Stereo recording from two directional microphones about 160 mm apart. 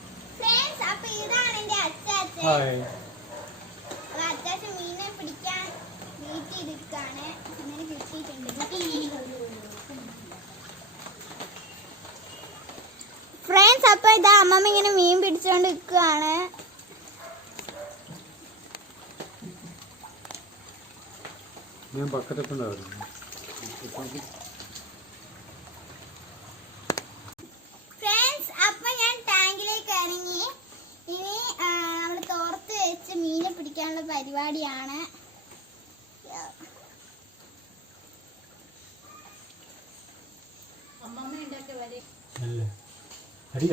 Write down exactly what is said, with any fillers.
അത്യാവശ്യം മീനെ പിടിക്കാൻ വീട്ടിലെടുക്കാണ്. അങ്ങനെ കിട്ടിയിട്ടുണ്ട്. ഫ്രണ്ട്സ്, അപ്പൊ ഇതാ അമ്മമ്മ ഇങ്ങനെ മീൻ പിടിച്ചോണ്ട് നിൽക്കുകയാണ്. ഫ്രണ്ട്സ്, അപ്പൊ ഞാൻ ടാങ്കിലേക്ക് ഇറങ്ങി. ഇനി നമ്മൾ തോർത്ത് വെച്ച് മീനെ പിടിക്കാനുള്ള പരിപാടിയാണ്. അമ്മമ്മ ഉണ്ടാക്കിയ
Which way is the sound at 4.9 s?
15° left (ahead or behind).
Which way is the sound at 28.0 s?
10° left (ahead or behind).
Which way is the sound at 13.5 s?
20° right (ahead or behind).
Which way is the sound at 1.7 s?
10° left (ahead or behind).